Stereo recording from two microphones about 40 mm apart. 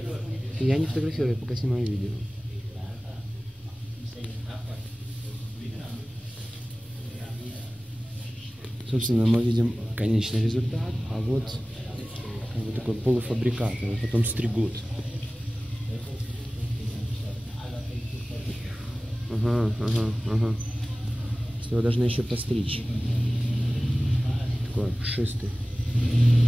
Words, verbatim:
Я не фотографирую, я пока снимаю видео. Собственно, мы видим конечный результат, а вот как бы такой полуфабрикат, его потом стригут. Ага, ага, ага. Его должны еще постричь. Такой пушистый.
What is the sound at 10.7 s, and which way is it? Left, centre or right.
Speech, centre.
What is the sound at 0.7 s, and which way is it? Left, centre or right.
Speech, centre.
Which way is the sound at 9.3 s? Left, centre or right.
Right.